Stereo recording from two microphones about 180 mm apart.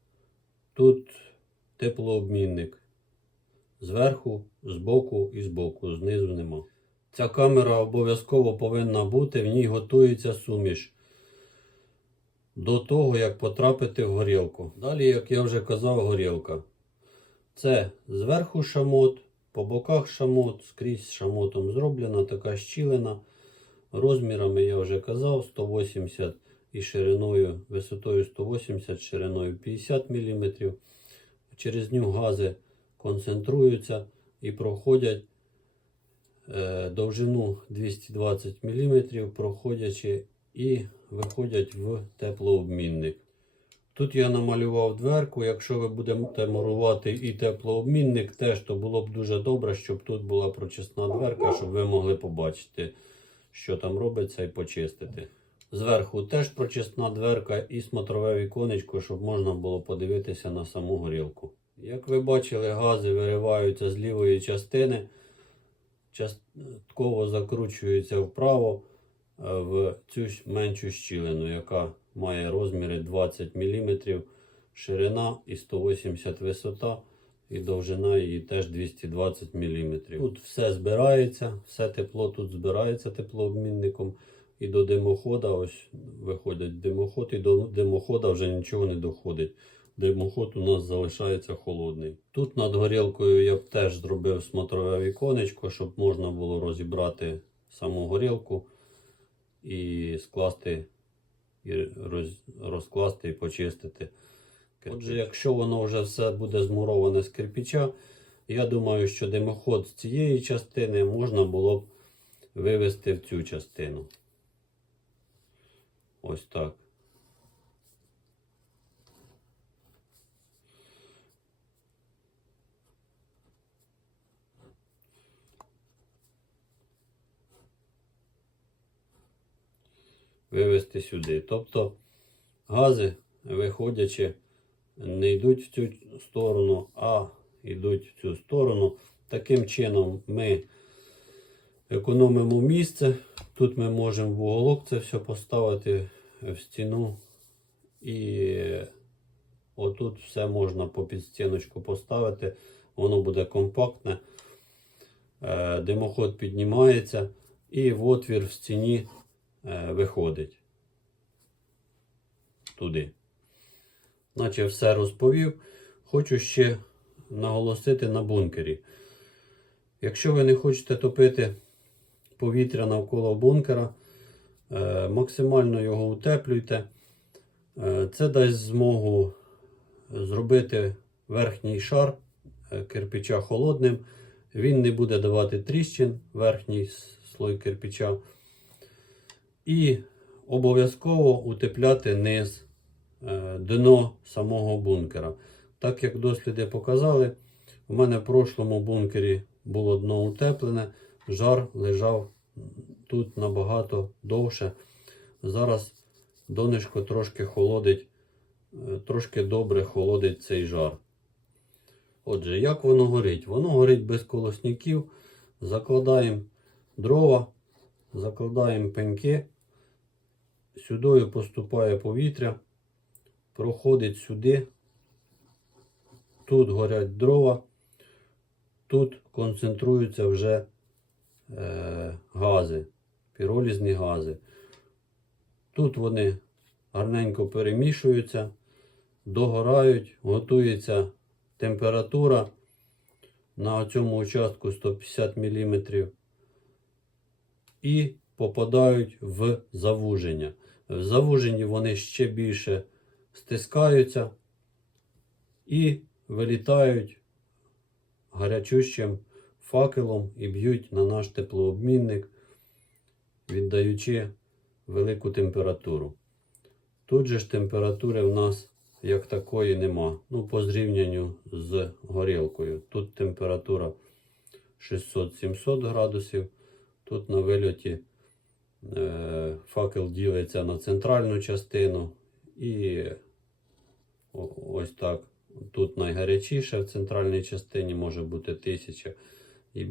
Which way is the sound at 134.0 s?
55° left (ahead or behind).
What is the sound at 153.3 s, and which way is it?
Speech, 55° left (ahead or behind).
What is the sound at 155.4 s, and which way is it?
Speech, 55° left (ahead or behind).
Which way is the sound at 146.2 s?
50° left (ahead or behind).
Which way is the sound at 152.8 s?
55° left (ahead or behind).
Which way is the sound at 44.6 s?
55° left (ahead or behind).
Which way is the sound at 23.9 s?
50° left (ahead or behind).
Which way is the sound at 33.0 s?
50° left (ahead or behind).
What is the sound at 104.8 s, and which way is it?
Speech, 55° left (ahead or behind).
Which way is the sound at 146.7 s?
55° left (ahead or behind).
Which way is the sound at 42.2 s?
55° left (ahead or behind).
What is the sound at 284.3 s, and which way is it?
Speech, 55° left (ahead or behind).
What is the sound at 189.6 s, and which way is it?
Speech, 55° left (ahead or behind).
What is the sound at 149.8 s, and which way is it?
Speech, 55° left (ahead or behind).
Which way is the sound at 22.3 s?
55° left (ahead or behind).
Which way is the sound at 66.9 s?
55° left (ahead or behind).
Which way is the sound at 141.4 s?
55° left (ahead or behind).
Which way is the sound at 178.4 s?
55° left (ahead or behind).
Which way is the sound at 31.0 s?
55° left (ahead or behind).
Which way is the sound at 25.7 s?
55° left (ahead or behind).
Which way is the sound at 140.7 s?
55° left (ahead or behind).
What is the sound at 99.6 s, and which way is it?
Speech, 55° left (ahead or behind).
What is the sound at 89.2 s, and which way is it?
Speech, 55° left (ahead or behind).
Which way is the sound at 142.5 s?
50° left (ahead or behind).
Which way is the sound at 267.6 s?
55° left (ahead or behind).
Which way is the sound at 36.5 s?
55° left (ahead or behind).